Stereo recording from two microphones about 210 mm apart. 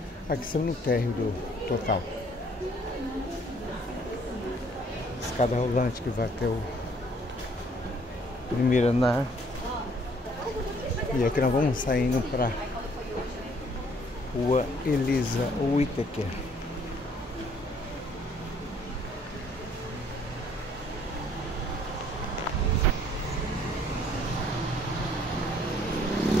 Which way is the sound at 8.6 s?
35° left (ahead or behind).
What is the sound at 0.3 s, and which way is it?
Speech, 45° left (ahead or behind).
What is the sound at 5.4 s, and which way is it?
Speech, 35° left (ahead or behind).